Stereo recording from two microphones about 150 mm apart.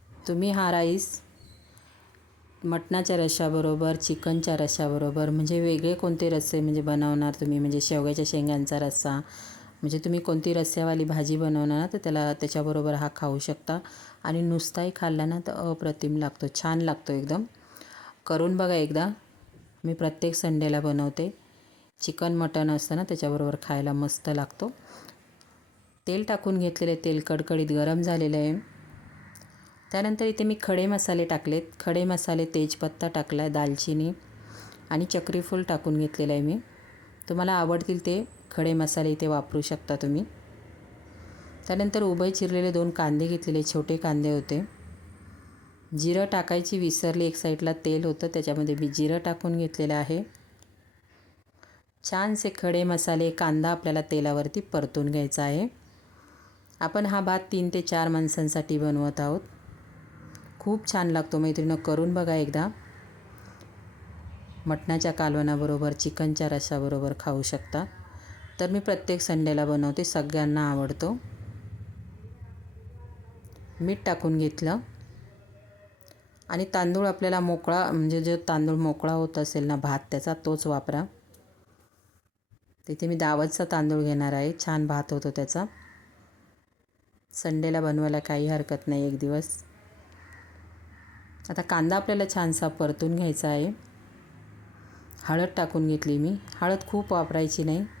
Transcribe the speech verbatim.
तुम्ही हा राईस मटणाच्या रश्श्याबरोबर, चिकनच्या रश्श्याबरोबर, म्हणजे वेगळे कोणते रस्से म्हणजे बनवणार तुम्ही, म्हणजे शेवग्याच्या शेंगांचा रस्सा, म्हणजे तुम्ही कोणती रस्स्यावाली भाजी बनवणार तर त्याला त्याच्याबरोबर हा खाऊ शकता. आणि नुसताही खाल्ला ना तर अप्रतिम लागतो, छान लागतो एकदम. करून बघा एकदा. मी प्रत्येक संडेला बनवते. चिकन मटण असतं ना त्याच्याबरोबर खायला मस्त लागतो. तेल टाकून घेतलेले, तेल कडकडीत गरम झालेलं आहे. त्यानंतर इथे मी खडे मसाले टाकलेत. खडे मसाले, तेजपत्ता टाकला आहे, दालचिनी आणि चक्रीफूल टाकून घेतलेलं आहे मी. तुम्हाला आवडतील ते खडे मसाले इथे वापरू शकता तुम्ही. त्यानंतर उभे चिरलेले दोन कांदे घेतलेले, छोटे कांदे होते. जिरं टाकायची विसरली, एक साईडला तेल होतं त्याच्यामध्ये मी जिरं टाकून घेतलेलं आहे. छानसे खडे मसाले, कांदा आपल्याला तेलावरती परतून घ्यायचा आहे. आपण हा भात तीन ते चार माणसांसाठी बनवत आहोत. खूप छान लागतो मैत्रिणी, करून बघा एकदा. मटणाच्या कालवणाबरोबर, चिकनच्या रश्श्याबरोबर खाऊ शकता. तर मी प्रत्येक संडेला बनवते, सगळ्यांना आवडतो. मीठ टाकून घेतलं आणि तांदूळ आपल्याला मोकळा, म्हणजे जो तांदूळ मोकळा होत असेल ना भात त्याचा, तोच वापरा. तिथे मी दावतचा तांदूळ घेणार आहे, छान भात होतो त्याचा. संडेला बनवायला काही हरकत नाही एक दिवस. आता कांदा आपल्याला छानसा परतून घ्यायचा आहे. हळद टाकून घेतली मी. हळद खूप वापरायची नाही,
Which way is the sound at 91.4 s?
30° left (ahead or behind).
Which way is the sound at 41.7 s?
30° left (ahead or behind).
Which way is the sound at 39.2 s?
30° left (ahead or behind).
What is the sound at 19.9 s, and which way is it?
Speech, 35° left (ahead or behind).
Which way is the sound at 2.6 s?
40° left (ahead or behind).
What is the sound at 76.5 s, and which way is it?
Speech, 25° left (ahead or behind).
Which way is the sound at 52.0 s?
30° left (ahead or behind).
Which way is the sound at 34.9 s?
40° left (ahead or behind).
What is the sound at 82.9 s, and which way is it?
Speech, 25° left (ahead or behind).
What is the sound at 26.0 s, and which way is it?
Speech, 35° left (ahead or behind).